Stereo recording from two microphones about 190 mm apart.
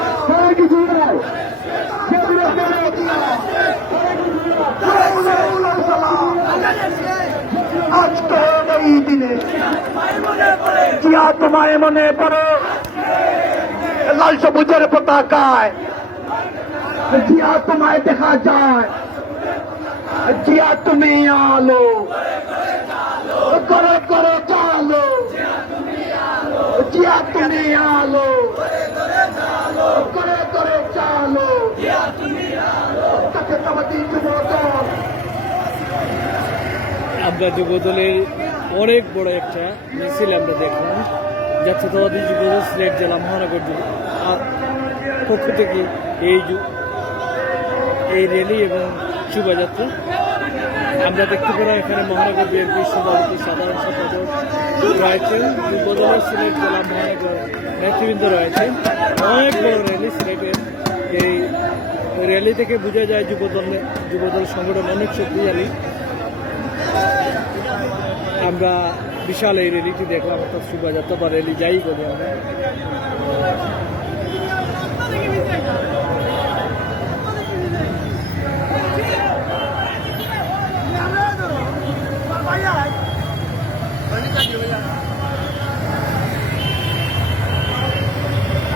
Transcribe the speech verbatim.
আজকে এই দিনে জিয়া তোমায় মনে পড়ে লাল সবুজের পতাকায় জিয়া তোমায় দেখা যায় জিয়া তুমি আলো করে করে চালো জিয়া তুমি আলো করে করে চালো আমরা যুবদলের অনেক বড় একটা মিছিল আমরা দেখলাম জাতীয়তাবাদী যুবদল সিলেট জেলা মহানগর পক্ষ থেকে এই এই র্যালি এবং শোভাযাত্রা আমরা দেখতে পেলাম। এখানে মহানগর বিএনপির সভাপতি সাধারণ সম্পাদক রয়েছেন, যুবদলের সিলেট জেলা মহানগর নেতৃবৃন্দ রয়েছেন। অনেক বড় র্যালি সিলেটের। এই র্যালি থেকে বোঝা যায় যুবদল যুবদল সংগঠন অনেক শক্তিশালী। আমরা বিশাল এই র্যালিটি দেখলাম, অর্থাৎ শোভাযাত্রা বা র্যালি যাই বলি আমরা।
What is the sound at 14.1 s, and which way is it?
A man's voice, centre (ahead or behind).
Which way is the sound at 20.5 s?
35° right (ahead or behind).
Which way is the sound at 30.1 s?
20° right (ahead or behind).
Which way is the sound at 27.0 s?
20° right (ahead or behind).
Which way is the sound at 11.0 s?
10° left (ahead or behind).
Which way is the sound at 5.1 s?
15° left (ahead or behind).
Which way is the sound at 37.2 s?
45° left (ahead or behind).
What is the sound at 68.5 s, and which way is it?
A man's voice, 45° left (ahead or behind).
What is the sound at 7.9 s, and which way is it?
A man's voice, 15° left (ahead or behind).